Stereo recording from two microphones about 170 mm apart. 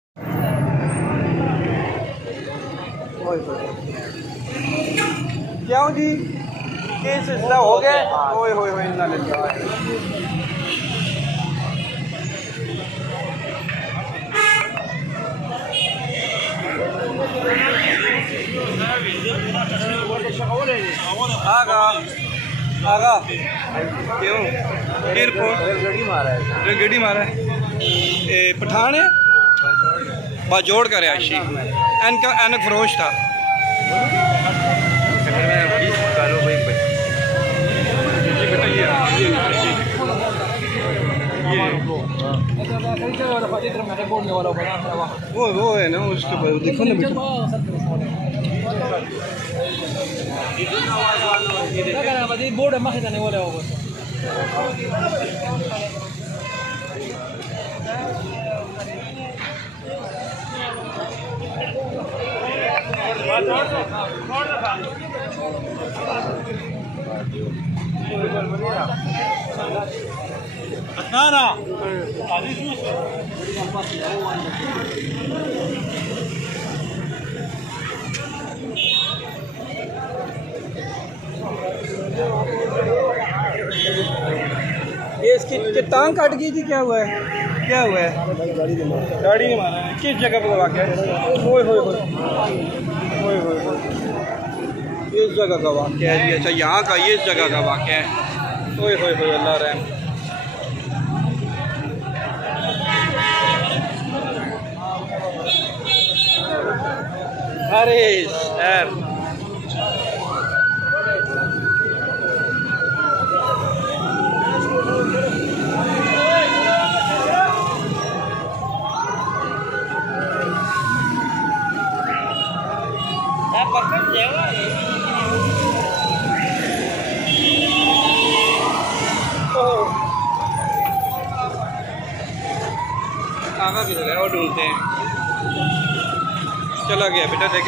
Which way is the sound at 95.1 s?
15° left (ahead or behind).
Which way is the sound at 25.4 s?
20° left (ahead or behind).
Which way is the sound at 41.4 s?
5° left (ahead or behind).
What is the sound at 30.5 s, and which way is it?
Speech, 45° left (ahead or behind).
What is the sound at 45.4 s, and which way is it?
Speech, 15° left (ahead or behind).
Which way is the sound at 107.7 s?
10° right (ahead or behind).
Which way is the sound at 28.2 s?
50° left (ahead or behind).